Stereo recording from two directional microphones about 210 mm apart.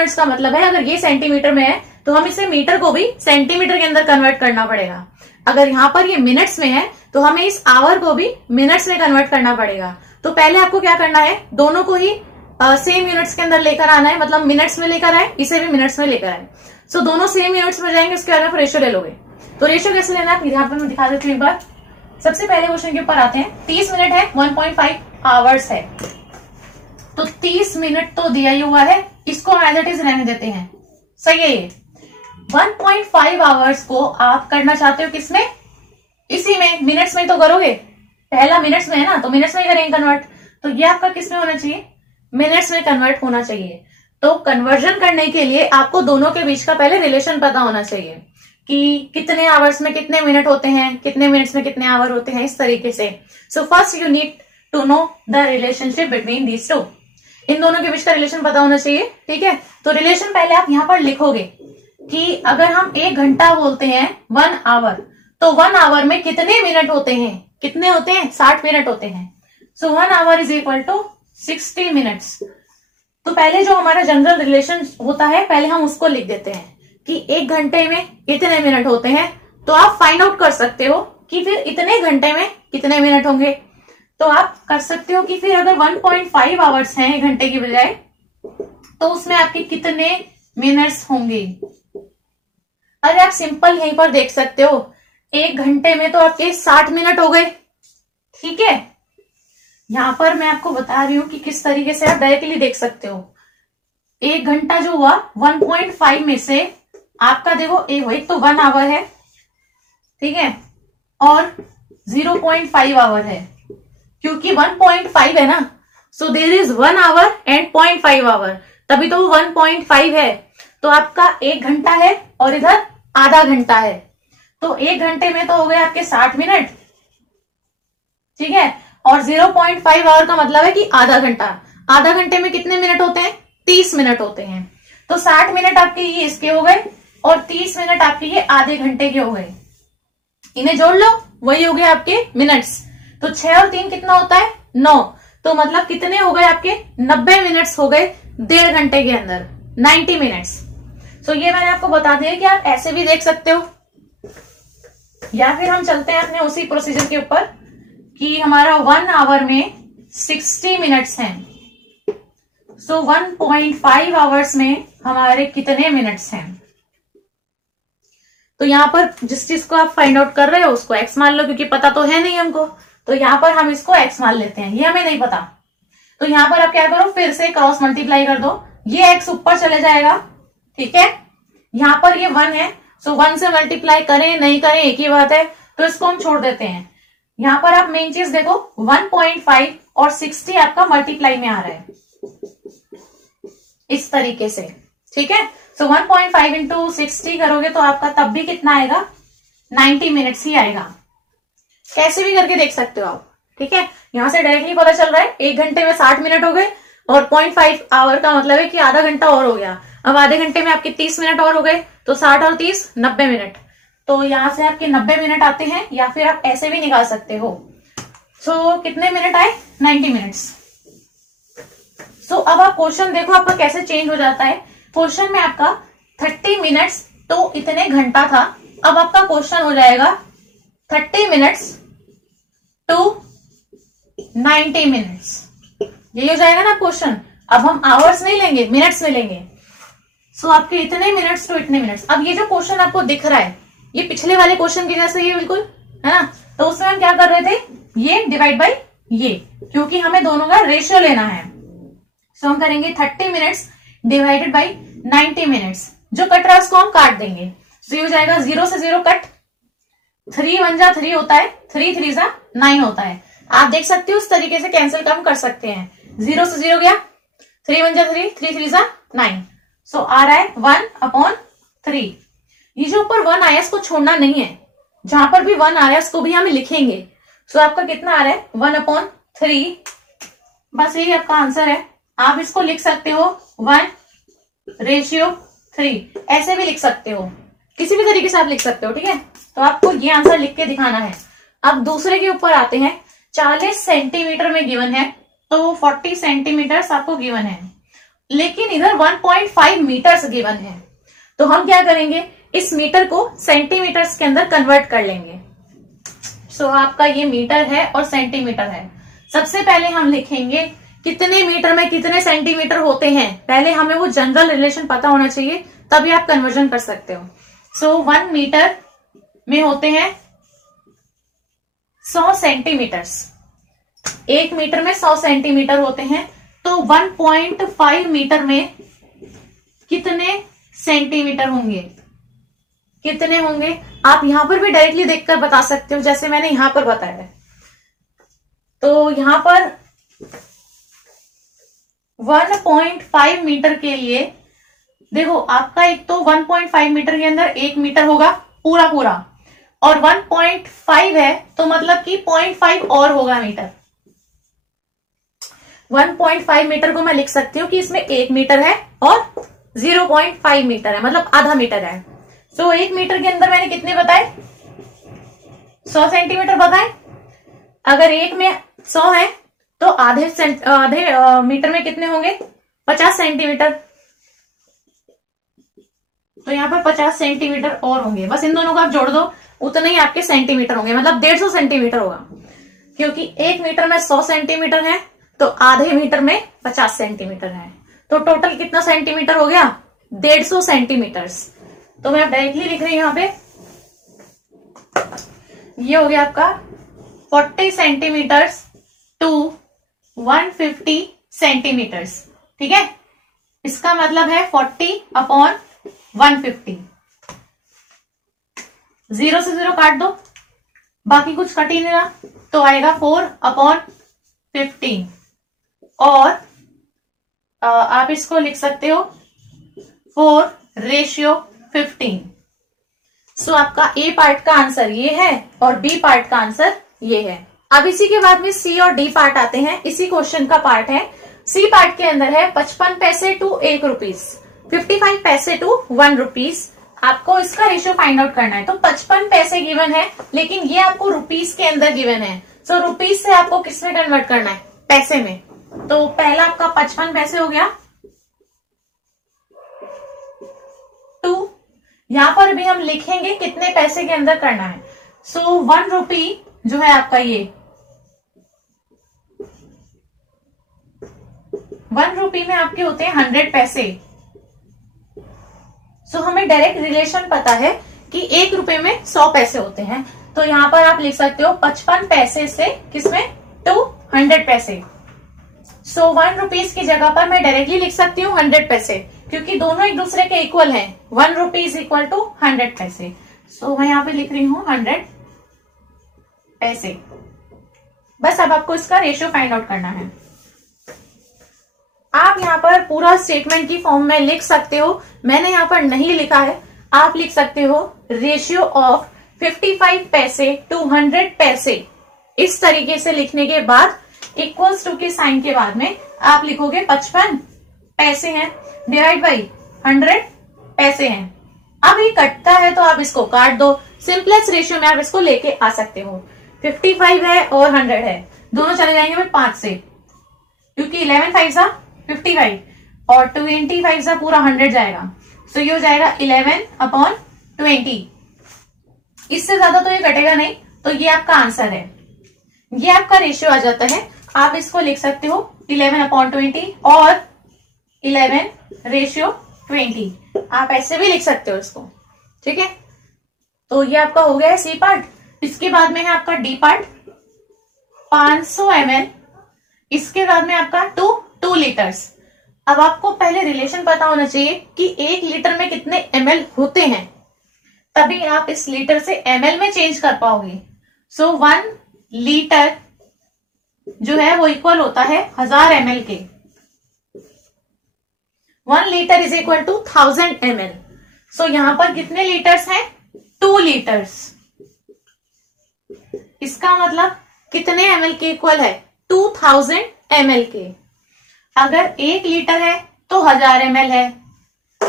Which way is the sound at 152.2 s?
15° left (ahead or behind).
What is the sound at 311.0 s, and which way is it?
A woman's voice, 15° left (ahead or behind).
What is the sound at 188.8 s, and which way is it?
A woman's voice, 15° left (ahead or behind).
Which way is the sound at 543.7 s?
15° left (ahead or behind).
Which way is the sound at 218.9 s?
10° left (ahead or behind).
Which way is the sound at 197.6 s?
15° left (ahead or behind).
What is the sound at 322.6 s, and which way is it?
A woman's voice, 10° left (ahead or behind).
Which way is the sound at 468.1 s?
20° left (ahead or behind).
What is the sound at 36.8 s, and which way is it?
A woman's voice, 15° left (ahead or behind).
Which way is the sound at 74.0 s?
15° left (ahead or behind).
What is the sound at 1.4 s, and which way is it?
A woman's voice, 10° left (ahead or behind).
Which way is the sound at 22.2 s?
10° left (ahead or behind).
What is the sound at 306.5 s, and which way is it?
A woman's voice, 5° left (ahead or behind).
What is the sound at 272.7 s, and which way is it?
Speech, 20° left (ahead or behind).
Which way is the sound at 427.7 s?
15° left (ahead or behind).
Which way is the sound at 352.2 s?
Centre (ahead or behind).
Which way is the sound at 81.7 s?
15° left (ahead or behind).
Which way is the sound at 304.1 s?
10° left (ahead or behind).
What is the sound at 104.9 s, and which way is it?
Speech, 10° left (ahead or behind).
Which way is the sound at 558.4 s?
Centre (ahead or behind).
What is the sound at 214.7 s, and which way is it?
A woman's voice, 15° left (ahead or behind).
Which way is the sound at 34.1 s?
15° left (ahead or behind).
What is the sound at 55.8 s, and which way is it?
A woman's voice, 10° left (ahead or behind).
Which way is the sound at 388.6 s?
15° left (ahead or behind).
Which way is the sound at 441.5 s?
15° left (ahead or behind).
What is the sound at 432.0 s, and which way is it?
A woman's voice, 10° left (ahead or behind).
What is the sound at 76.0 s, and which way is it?
Speech, 10° left (ahead or behind).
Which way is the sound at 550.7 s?
Centre (ahead or behind).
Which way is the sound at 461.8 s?
10° left (ahead or behind).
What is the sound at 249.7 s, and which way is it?
A woman's voice, 15° left (ahead or behind).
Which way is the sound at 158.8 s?
10° left (ahead or behind).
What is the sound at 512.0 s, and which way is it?
A woman's voice, 15° left (ahead or behind).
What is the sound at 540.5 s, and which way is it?
A woman's voice, 10° left (ahead or behind).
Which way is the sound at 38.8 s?
15° left (ahead or behind).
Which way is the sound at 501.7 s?
15° left (ahead or behind).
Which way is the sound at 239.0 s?
15° left (ahead or behind).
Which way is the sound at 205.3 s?
15° left (ahead or behind).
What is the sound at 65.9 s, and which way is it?
A woman's voice, 15° left (ahead or behind).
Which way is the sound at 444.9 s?
20° left (ahead or behind).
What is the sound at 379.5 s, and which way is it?
A woman's voice, 15° left (ahead or behind).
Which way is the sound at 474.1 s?
15° left (ahead or behind).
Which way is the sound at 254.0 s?
15° left (ahead or behind).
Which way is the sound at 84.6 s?
15° left (ahead or behind).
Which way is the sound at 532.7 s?
15° left (ahead or behind).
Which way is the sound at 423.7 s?
20° left (ahead or behind).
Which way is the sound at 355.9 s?
10° left (ahead or behind).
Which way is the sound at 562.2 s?
Centre (ahead or behind).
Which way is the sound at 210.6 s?
Centre (ahead or behind).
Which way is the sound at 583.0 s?
Centre (ahead or behind).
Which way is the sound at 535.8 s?
10° left (ahead or behind).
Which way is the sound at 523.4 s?
15° left (ahead or behind).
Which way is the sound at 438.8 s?
15° left (ahead or behind).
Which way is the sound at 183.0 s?
15° left (ahead or behind).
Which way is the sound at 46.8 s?
15° left (ahead or behind).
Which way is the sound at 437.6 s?
10° left (ahead or behind).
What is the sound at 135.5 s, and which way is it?
A woman's voice, 10° left (ahead or behind).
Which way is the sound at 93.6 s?
15° left (ahead or behind).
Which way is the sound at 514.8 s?
20° left (ahead or behind).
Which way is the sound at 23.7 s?
15° left (ahead or behind).